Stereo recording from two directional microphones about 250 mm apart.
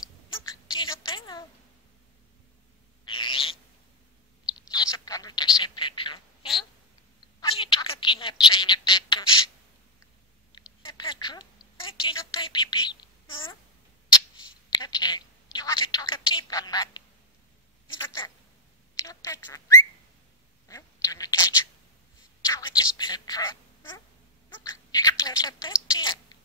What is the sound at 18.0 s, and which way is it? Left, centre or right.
Sheep, centre.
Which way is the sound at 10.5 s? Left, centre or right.
Centre.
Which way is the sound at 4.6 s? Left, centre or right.
Centre.